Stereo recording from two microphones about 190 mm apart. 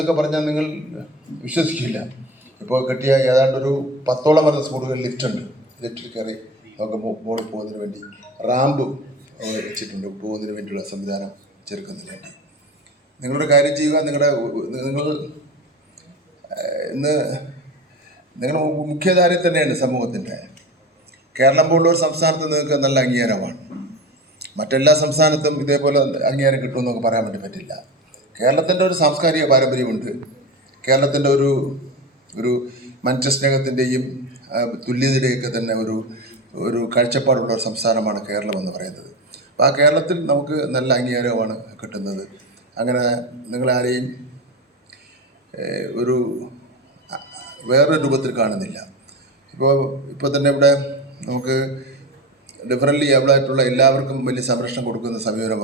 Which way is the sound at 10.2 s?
45° right (ahead or behind).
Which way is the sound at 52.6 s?
60° right (ahead or behind).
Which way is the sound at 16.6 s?
55° right (ahead or behind).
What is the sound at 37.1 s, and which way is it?
A man's voice, 60° right (ahead or behind).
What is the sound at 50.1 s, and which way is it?
A man's voice, 60° right (ahead or behind).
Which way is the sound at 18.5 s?
50° right (ahead or behind).